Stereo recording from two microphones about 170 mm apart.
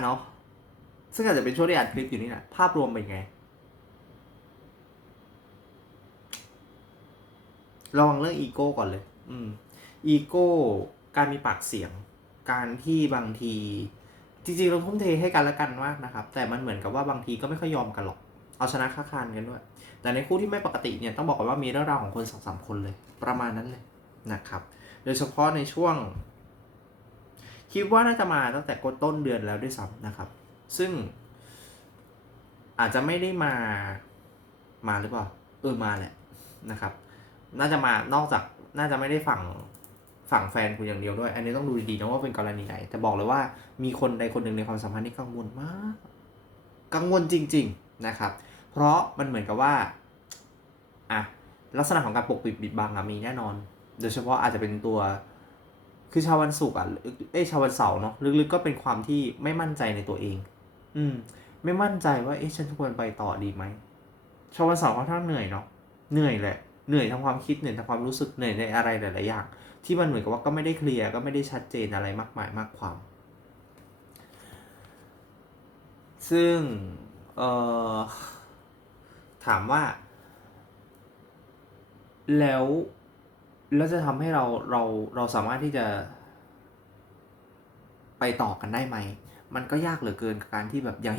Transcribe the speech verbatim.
เนาะซึ่งอาจจะเป็นช่วงที่อัดคลิปอยู่นี่แหละภาพรวมเป็นไงระวังเรื่องอีโก้ก่อนเลยอืมอีโก้การมีปากเสียงการที่บางทีจริงๆเราทุ่มเทให้กันและกันมากนะครับแต่มันเหมือนกับว่าบางทีก็ไม่ค่อยยอมกันหรอกเอาชนะค้าคานกันด้วยแต่ในคู่ที่ไม่ปกติเนี่ยต้องบอกก่อนว่ามีเรื่องราวของคน สองสาม คนเลยประมาณนั้นเลยนะครับโดยเฉพาะในช่วงคิดว่าน่าจะมาตั้งแต่ต้นเดือนแล้วด้วยซ้ำนะครับซึ่งอาจจะไม่ได้มามาหรือเปล่าเออมาแหละนะครับน่าจะมานอกจากน่าจะไม่ได้ฝั่งฝั่งแฟนคุณอย่างเดียวด้วยอันนี้ต้องดูดีๆนะว่าเป็นกรณีไหนแต่บอกเลยว่ามีคนใดคนหนึ่งในความสัมพันธ์ที่กังวลมากกังวลจริงๆนะครับเพราะมันเหมือนกับว่าอ่ะลักษณะของการปกปิดปิดบังมีแน่นอนโดยเฉพาะอาจจะเป็นตัวคือชาววันศุกร์อ่ะเอ้ยชาววันเสาร์เนาะลึกๆก็เป็นความที่ไม่มั่นใจในตัวเองอืมไม่มั่นใจว่าเอ๊ะฉันควรไปต่อดีไหมชาววันเสาร์ค่อนข้างเหนื่อยเนาะเหนื่อยแหละเหนื่อยทางความคิดเหนื่อยทางความรู้สึกเหนื่อยในอะไรหลายๆอย่างที่มันเหมือนกับว่าก็ไม่ได้เคลียร์ก็ไม่ได้ชัดเจนอะไรมากมายมากความซึ่งเอ่อถามว่าแล้วแล้วจะทำให้เราเราเราสามารถที่จะไปต่อกันได้ไหมมันก็ยากเหลือเกินกับการที่แบบอย่าง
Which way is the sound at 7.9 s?
10° left (ahead or behind).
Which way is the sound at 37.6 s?
10° left (ahead or behind).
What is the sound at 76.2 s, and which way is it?
Speech, 5° left (ahead or behind).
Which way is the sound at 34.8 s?
10° left (ahead or behind).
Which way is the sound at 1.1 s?
10° left (ahead or behind).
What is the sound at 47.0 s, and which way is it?
Speech, 20° left (ahead or behind).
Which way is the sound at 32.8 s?
15° left (ahead or behind).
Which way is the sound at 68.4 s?
15° left (ahead or behind).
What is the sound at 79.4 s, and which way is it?
Speech, 15° left (ahead or behind).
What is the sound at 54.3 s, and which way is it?
Speech, 15° left (ahead or behind).